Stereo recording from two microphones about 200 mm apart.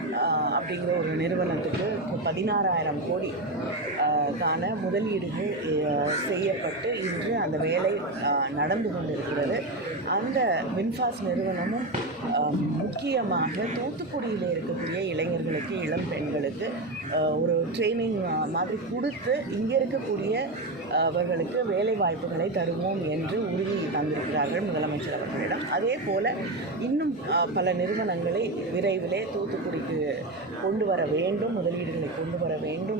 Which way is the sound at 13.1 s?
55° right (ahead or behind).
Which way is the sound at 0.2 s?
55° right (ahead or behind).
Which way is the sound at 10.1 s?
60° right (ahead or behind).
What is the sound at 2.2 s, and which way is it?
Speech, 55° right (ahead or behind).